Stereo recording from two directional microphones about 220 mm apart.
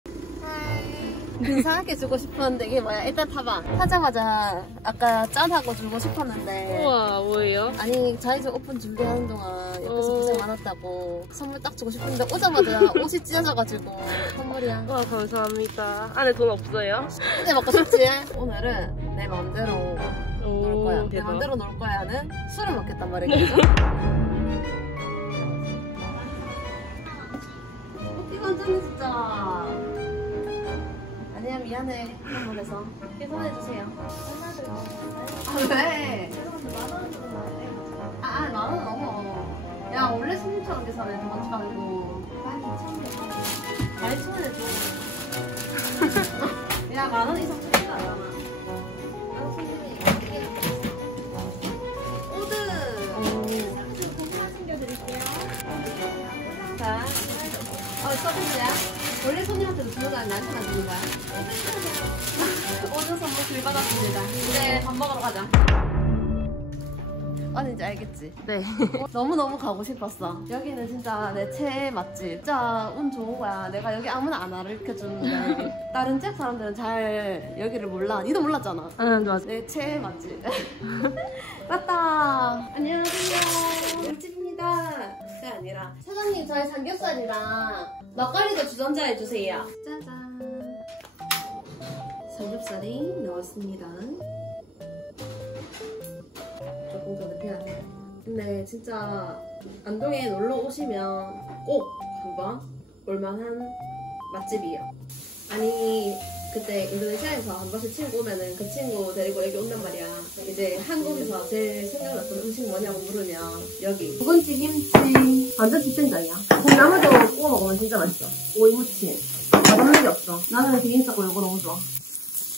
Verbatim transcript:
근사하게 주고 싶었는데 이게 뭐야? 일단 타봐. 타자마자 아까 짠하고 주고 싶었는데. 우와, 뭐예요? 아니 자이즈 오픈 준비하는 동안 옆에서 고생 많았다고 선물 딱 주고 싶은데 오자마자 옷이 찢어져가지고 선물이야. 와, 감사합니다. 안에 돈 없어요? 근데 먹고 싶지? 오늘은 내 맘대로 놀 거야. 내 맘대로 놀 거야는 술을 먹겠단 말이겠죠? 커피가 완전히 진짜. 아니야, 미안해. 한번에서 계산해주세요. 얼마죠? 아, 왜? 죄송한데 만원 정도 나와요. 아, 아, 만원 넘어. 야, 원래 손님처럼 계산해. 도망치 말고. 만 이천 원. 만 이천 원에 줘. 야, 만원 이상 주지도 않아. 나도 손님이 이게 오드. 쌍수 곰파 챙겨드릴게요. 자, 어, 서비스야? 원래 손님한테도 주는 거 아니면 나한테만 주는 거야? 오늘 선물 줄 받았습니다. 이제 밥 먹으러 가자. 언니인지 알겠지? 네. 너무너무 가고 싶었어. 여기는 진짜 내 최애 맛집. 진짜 운 좋은 거야. 내가 여기 아무나 안 가르쳐주는데 다른 지역 사람들은 잘 여기를 몰라. 니도 몰랐잖아. 응, 맞아. 내 최애 맛집. 맞다. 안녕하세요. 맛집입니다. 그게 아니라 사장님 저희 삼겹살이랑 막걸리도 주전자 해주세요. 짜잔. 삼겹살이 나왔습니다. 조금 더 넣어야 돼. 근데 진짜 안동에 놀러 오시면 꼭 한번 올만한 맛집이에요. 아니 그때 인도네시아에서 한 번씩 친구 오면은 그 친구 데리고 여기 온단 말이야. 이제 한국에서 제일 생각났던 음식 뭐냐고 물으면 여기 묵은지 김치 완전 뒷된장이야. 콩나물도 구워 먹으면 진짜 맛있어. 오이무침 맛없는 게 없어. 나는 비빔국고 이거 너무 좋아.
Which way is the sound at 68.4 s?
15° left (ahead or behind).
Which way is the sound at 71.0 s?
Centre (ahead or behind).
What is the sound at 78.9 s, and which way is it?
Speech, 20° left (ahead or behind).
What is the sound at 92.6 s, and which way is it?
Speech, centre (ahead or behind).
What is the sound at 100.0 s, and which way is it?
Speech, centre (ahead or behind).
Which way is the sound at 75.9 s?
Centre (ahead or behind).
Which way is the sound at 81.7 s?
10° left (ahead or behind).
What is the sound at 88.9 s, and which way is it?
Speech, centre (ahead or behind).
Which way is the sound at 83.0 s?
Centre (ahead or behind).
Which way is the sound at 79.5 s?
5° left (ahead or behind).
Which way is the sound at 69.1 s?
Centre (ahead or behind).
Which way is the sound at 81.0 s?
20° left (ahead or behind).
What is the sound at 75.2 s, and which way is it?
Speech, 20° left (ahead or behind).